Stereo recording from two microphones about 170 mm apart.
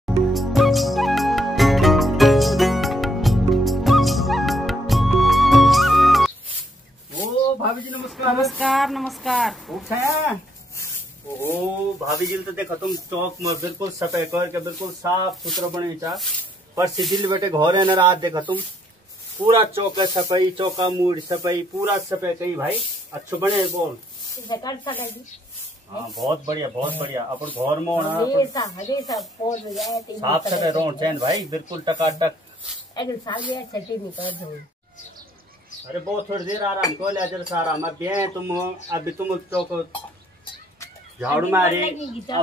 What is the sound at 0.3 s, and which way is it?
Music, centre (ahead or behind).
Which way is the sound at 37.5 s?
15° right (ahead or behind).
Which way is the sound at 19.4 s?
35° right (ahead or behind).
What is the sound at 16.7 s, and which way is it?
Speech, 20° right (ahead or behind).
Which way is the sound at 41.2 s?
10° right (ahead or behind).